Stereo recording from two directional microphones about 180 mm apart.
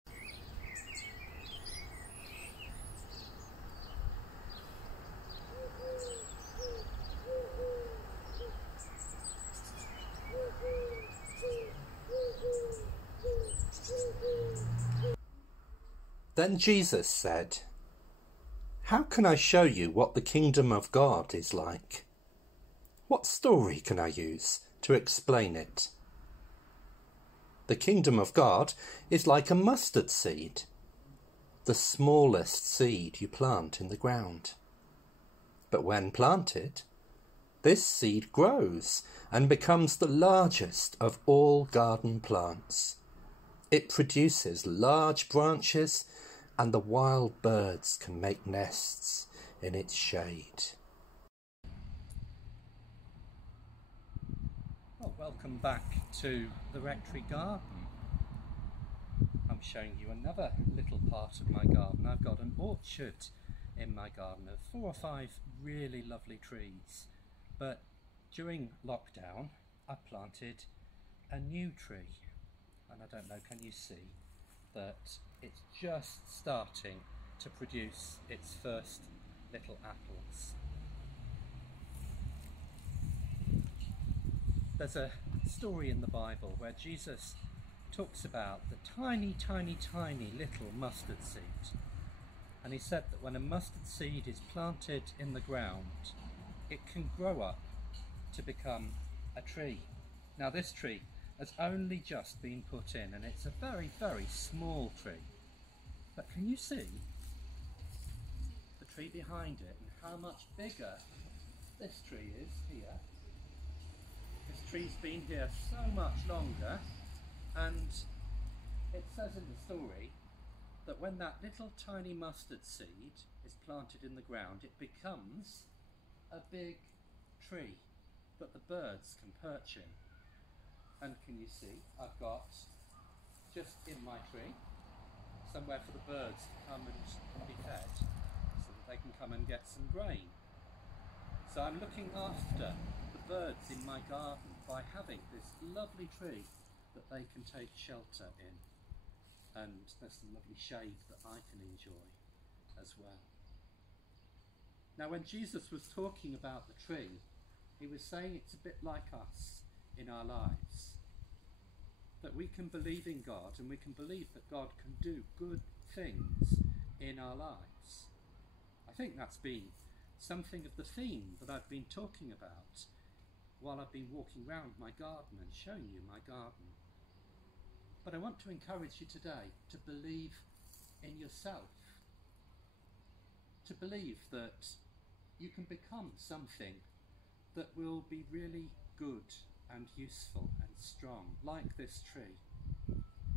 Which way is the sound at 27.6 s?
10° left (ahead or behind).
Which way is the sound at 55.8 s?
20° left (ahead or behind).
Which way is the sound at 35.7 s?
10° left (ahead or behind).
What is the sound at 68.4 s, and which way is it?
Speech, 15° left (ahead or behind).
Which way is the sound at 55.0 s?
15° left (ahead or behind).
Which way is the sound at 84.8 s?
Centre (ahead or behind).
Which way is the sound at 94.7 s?
15° left (ahead or behind).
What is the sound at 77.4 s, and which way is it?
Speech, 5° left (ahead or behind).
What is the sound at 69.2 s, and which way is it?
Speech, 5° left (ahead or behind).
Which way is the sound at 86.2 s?
15° left (ahead or behind).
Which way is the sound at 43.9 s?
15° left (ahead or behind).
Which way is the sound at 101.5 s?
15° left (ahead or behind).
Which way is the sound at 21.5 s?
15° left (ahead or behind).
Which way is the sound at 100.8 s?
5° left (ahead or behind).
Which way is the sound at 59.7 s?
10° left (ahead or behind).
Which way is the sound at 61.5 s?
10° left (ahead or behind).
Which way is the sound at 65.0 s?
15° left (ahead or behind).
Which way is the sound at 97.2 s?
15° left (ahead or behind).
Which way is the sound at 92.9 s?
10° left (ahead or behind).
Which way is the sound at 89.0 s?
15° left (ahead or behind).